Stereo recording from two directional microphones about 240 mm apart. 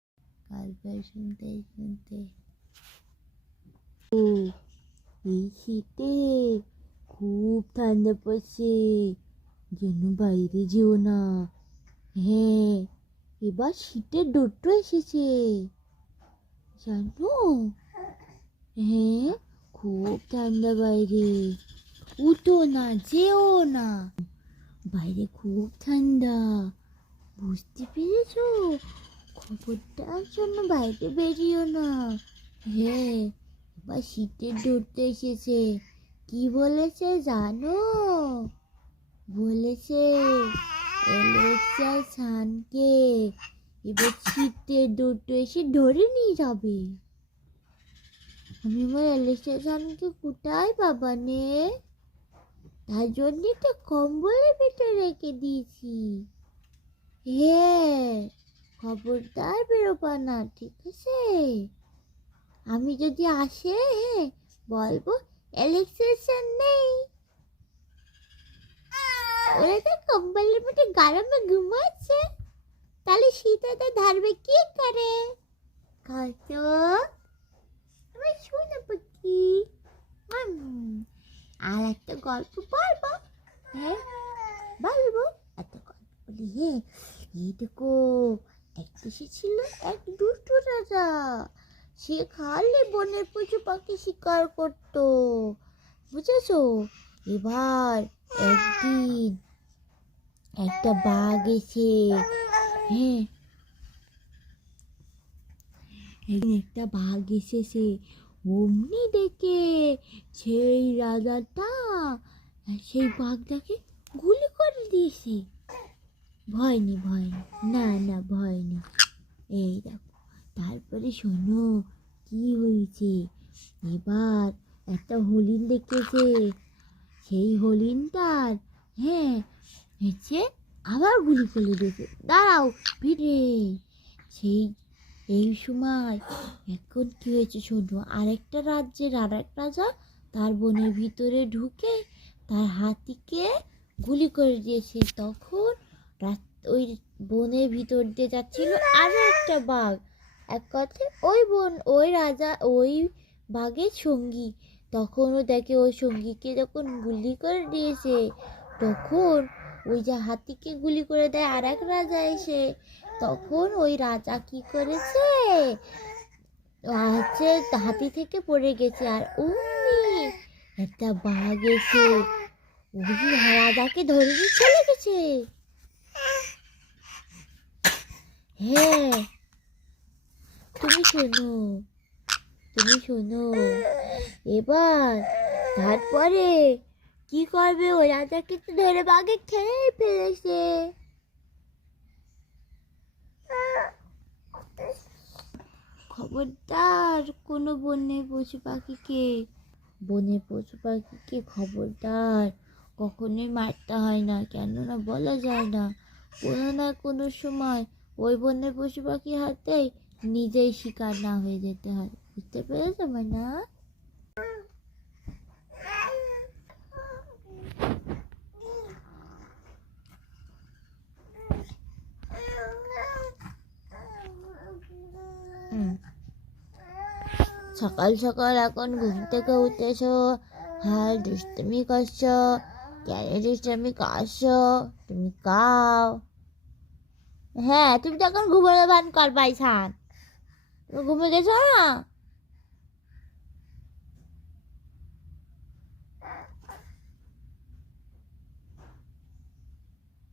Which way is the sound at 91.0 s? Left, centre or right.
Centre.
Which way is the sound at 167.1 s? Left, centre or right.
Left.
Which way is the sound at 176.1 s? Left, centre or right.
Left.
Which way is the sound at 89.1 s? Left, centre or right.
Centre.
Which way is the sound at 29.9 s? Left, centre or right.
Centre.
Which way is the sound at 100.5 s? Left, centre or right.
Centre.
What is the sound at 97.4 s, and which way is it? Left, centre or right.
Speech, centre.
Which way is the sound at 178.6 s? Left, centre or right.
Left.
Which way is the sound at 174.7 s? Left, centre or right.
Centre.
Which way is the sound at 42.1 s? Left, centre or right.
Centre.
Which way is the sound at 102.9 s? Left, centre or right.
Left.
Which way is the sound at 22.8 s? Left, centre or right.
Left.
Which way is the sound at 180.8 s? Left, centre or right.
Centre.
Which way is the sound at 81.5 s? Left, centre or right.
Centre.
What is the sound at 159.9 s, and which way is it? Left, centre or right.
Speech, centre.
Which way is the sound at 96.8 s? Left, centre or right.
Left.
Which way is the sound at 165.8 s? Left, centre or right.
Left.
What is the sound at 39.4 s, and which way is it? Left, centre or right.
A child's voice, centre.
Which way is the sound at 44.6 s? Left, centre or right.
Centre.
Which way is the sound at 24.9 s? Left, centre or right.
Left.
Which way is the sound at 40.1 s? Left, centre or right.
Left.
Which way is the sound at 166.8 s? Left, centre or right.
Centre.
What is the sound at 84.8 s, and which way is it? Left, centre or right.
A child's voice, centre.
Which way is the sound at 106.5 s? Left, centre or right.
Left.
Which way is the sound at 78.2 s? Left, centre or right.
Centre.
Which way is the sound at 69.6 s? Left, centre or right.
Centre.